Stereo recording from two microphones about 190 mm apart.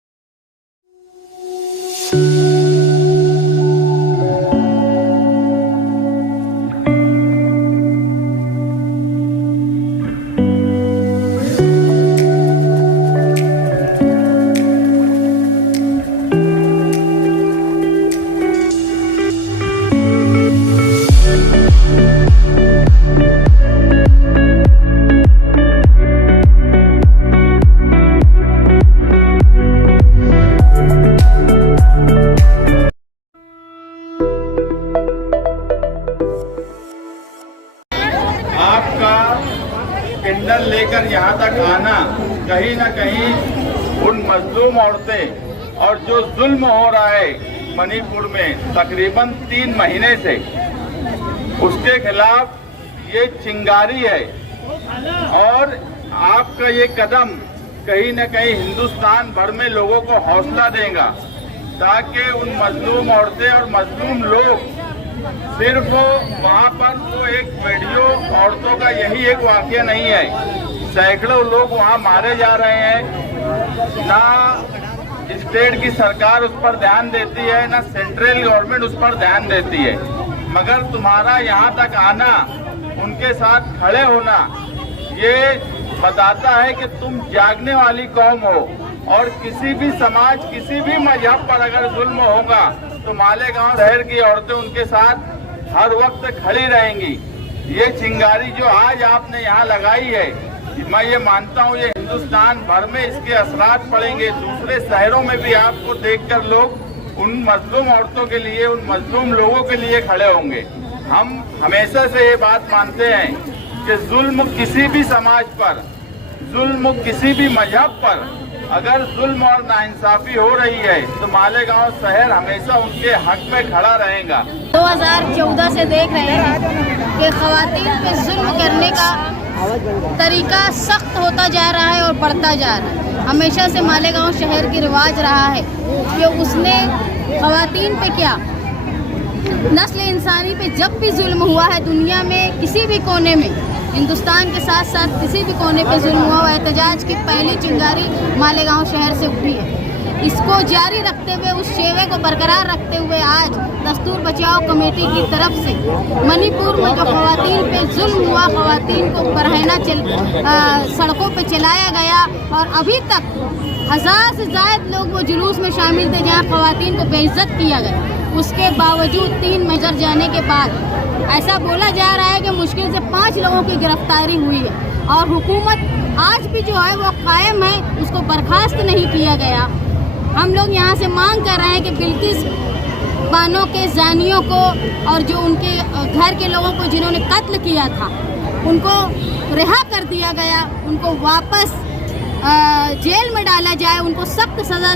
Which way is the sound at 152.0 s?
10° right (ahead or behind).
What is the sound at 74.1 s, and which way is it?
Speech, 60° left (ahead or behind).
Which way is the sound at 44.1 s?
60° left (ahead or behind).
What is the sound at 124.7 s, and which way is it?
Speech, 10° right (ahead or behind).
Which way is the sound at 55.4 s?
60° left (ahead or behind).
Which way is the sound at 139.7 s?
15° right (ahead or behind).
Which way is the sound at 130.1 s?
10° right (ahead or behind).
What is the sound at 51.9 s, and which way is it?
Speech, 65° left (ahead or behind).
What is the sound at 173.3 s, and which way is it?
A woman's voice, 10° right (ahead or behind).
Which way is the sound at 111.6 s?
55° left (ahead or behind).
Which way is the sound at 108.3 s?
65° left (ahead or behind).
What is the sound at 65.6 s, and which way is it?
Speech, 65° left (ahead or behind).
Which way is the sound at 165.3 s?
10° right (ahead or behind).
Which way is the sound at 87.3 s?
65° left (ahead or behind).